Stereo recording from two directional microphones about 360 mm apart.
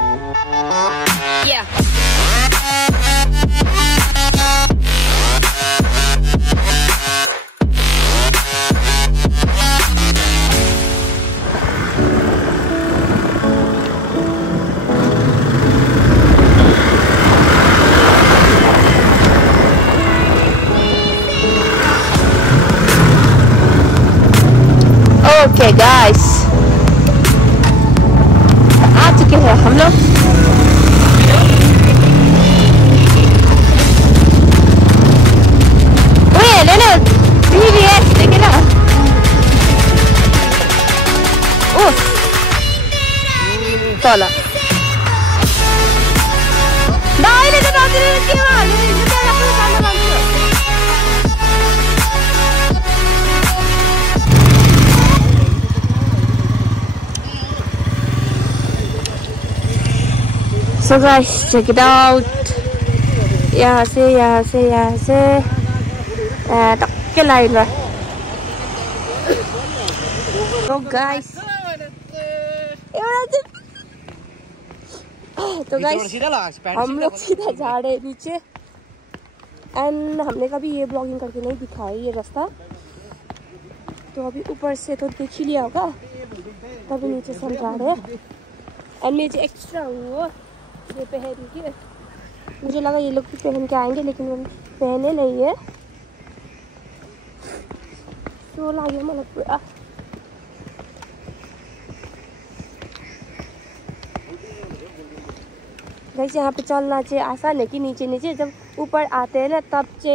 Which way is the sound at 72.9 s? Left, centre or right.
Centre.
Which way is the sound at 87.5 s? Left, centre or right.
Centre.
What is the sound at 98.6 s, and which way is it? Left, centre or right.
Speech, centre.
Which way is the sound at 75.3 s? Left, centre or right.
Centre.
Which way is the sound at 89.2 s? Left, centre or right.
Right.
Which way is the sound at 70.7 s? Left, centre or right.
Centre.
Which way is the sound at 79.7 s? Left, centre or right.
Centre.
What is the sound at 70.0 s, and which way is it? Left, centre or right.
Vehicle, centre.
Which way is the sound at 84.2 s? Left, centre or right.
Centre.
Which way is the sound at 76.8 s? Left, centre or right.
Centre.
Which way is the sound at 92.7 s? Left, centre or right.
Centre.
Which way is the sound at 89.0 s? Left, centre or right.
Centre.